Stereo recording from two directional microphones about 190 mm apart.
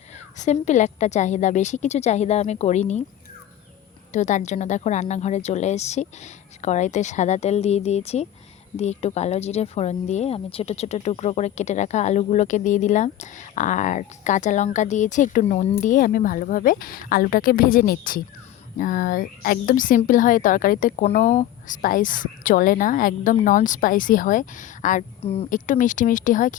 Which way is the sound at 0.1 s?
35° left (ahead or behind).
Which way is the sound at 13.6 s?
40° left (ahead or behind).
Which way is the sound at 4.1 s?
40° left (ahead or behind).